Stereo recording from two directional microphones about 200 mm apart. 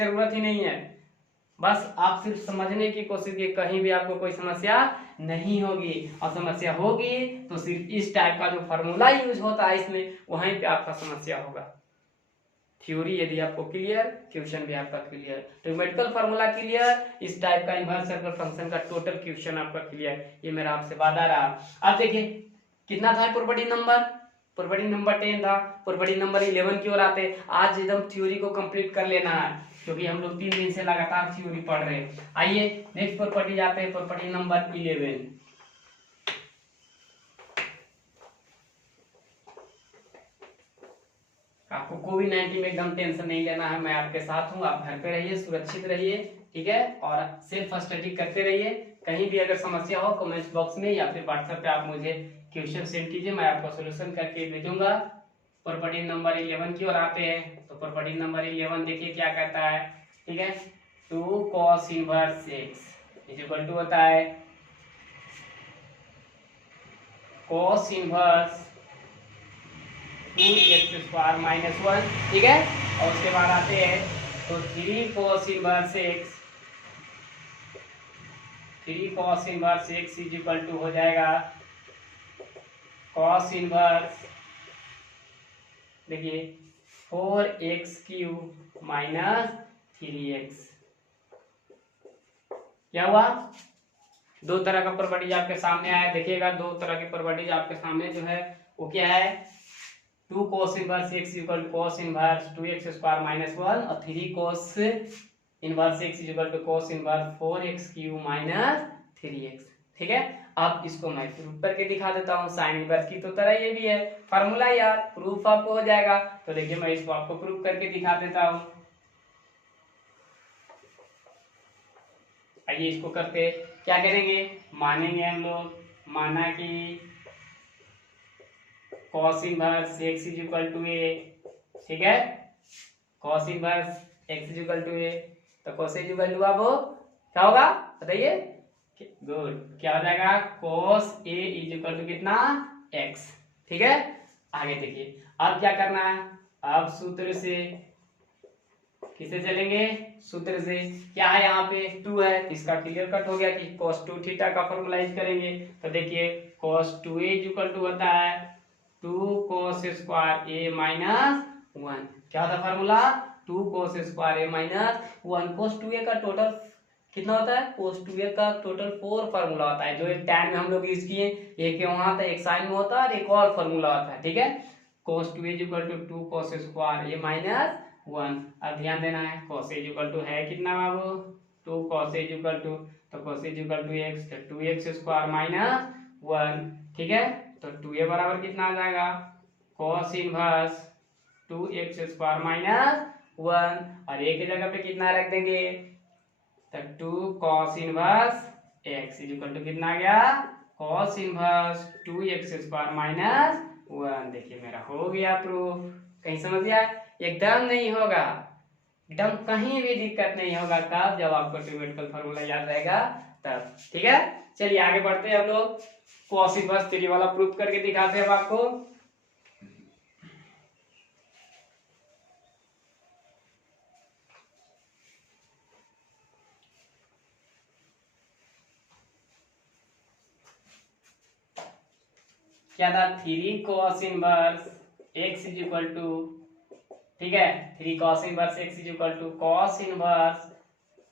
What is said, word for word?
जरूरत ही नहीं है। बस आप सिर्फ समझने की कोशिश कीजिए, कहीं भी आपको कोई समस्या नहीं होगी, और समस्या होगी तो सिर्फ इस टाइप का जो फॉर्मूला यूज होता है इसमें, वहीं पे आपका समस्या होगा। थ्योरी यदि आपको क्लियर, क्वेश्चन भी आपका क्लियर। ट्रिग्नोमेट्रिकल फार्मूला क्लियर, इस टाइप का इनवर्स सर्कल फंक्शन का टोटल क्वेश्चन आपका क्लियर, ये मेरा आपसे वादा रहा। अब देखिए कितना था property number, property number ten था, प्रॉपर्टी नंबर इलेवन की ओर आते। आज एकदम थ्योरी को कंप्लीट कर लेना है, क्योंकि हम लोग तीन दिन से लगातार थ्योरी पढ़ रहे हैं। आइए नेक्स्ट प्रॉपर्टी जाते हैं, प्रॉपर्टी नंबर इलेवन। आपको कोविड नाइनटीन में एकदम टेंशन नहीं लेना है, मैं आपके साथ हूँ। आप घर पे रहिए, सुरक्षित रहिए, ठीक है, और सेल्फ स्टडी करते रहिए। कहीं भी अगर समस्या हो कमेंट बॉक्स में या फिर व्हाट्सएप पे आप मुझे क्वेश्चन सेंड कीजिए, मैं आपको सोल्यूशन करके भेजूंगा। प्रॉपर्टी नंबर इलेवन की ओर आते हैं, तो प्रॉपर्टी नंबर इलेवन देखिए क्या कहता है, ठीक है, to cos inverse x is equal to होता है cos inverse two x square minus one, ठीक है। और उसके बाद आते हैं तो three cos inverse x, three cos inverse x is equal to हो जाएगा कॉस इनवर्स, देखिए four x cube minus three x. क्या हुआ, दो तरह का प्रॉपर्टीज आपके सामने आया, देखिएगा दो तरह के प्रॉपर्टीज आपके सामने जो है वो क्या है, to cos inverse x equal to cos inverse two x square minus one, और three cos inverse x equal to cos inverse four x cube minus three x, ठीक है। अब इसको मैं प्रूफ करके दिखा देता हूँ, साइन इनवर्स की तो तरह ये भी है फार्मूला यार, प्रूफ आपको हो जाएगा। तो देखिए मैं इसको आपको प्रूफ करके दिखा देता हूँ। आइए इसको करते, क्या करेंगे, मानेंगे हम लोग, माना कि cos inverse x is equal to a, ठीक है, cos inverse x is equal to a, तो cos इज इक्वल टू अब क्या होगा बताइए, गुड, क्या हो जाएगा cos a is equal to कितना x, ठीक है। आगे देखिए अब क्या करना है, अब सूत्र से किसे चलेंगे, सूत्र से, क्या है यहाँ पे टू है, इसका क्लियर कट हो गया कि cos टू थीटा का फॉर्मूला यूज करेंगे। तो देखिए cos to a is equal to होता है to cos square A minus one, क्या होता है formula, to cos square A minus one. Cos to ए का टोटल कितना होता है, कोस टू ए का टोटल फोर फार्मूला होता है, जो एक टैन में हम लोग यूज किए, एक वहां था, एक साइन में होता है और एक और फार्मूला होता है, ठीक है। कोस to A equal to to cos square A minus one. अब ध्यान देना है, कोस ए इक्वल टू है कितना बाबू, to cos A equal to, तो कोस ए इक्वल टू एक्स, तो to x square minus one, ठीक है। तो टू ए बराबर कितना आ जाएगा, cos inverse two x square minus one, और ए की जगह पे कितना रख देंगे, तो to cos inverse x is equal to कितना आ गया, cos inverse two x square minus one. देखिए मेरा हो गया प्रूफ, कहीं समझ आया, एकदम नहीं होगा, एकदम कहीं भी दिक्कत नहीं होगा, कब, जब आपको ट्रिग्नोमेट्रिकल फार्मूला याद रहेगा तब, ठीक है। चलिए आगे बढ़ते हैं हम लोग, cos इनवर्स थ्री वाला प्रूफ करके दिखाते हैं अब आपको। क्या था, three cos inverse x is equal to, ठीक है, three cos inverse x is equal to cos inverse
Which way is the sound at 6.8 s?
5° left (ahead or behind).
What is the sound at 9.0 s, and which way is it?
A man's voice, 15° left (ahead or behind).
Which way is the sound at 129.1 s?
10° left (ahead or behind).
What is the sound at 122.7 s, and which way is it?
Speech, 15° left (ahead or behind).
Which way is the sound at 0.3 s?
10° left (ahead or behind).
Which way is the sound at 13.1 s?
10° left (ahead or behind).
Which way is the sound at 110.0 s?
15° left (ahead or behind).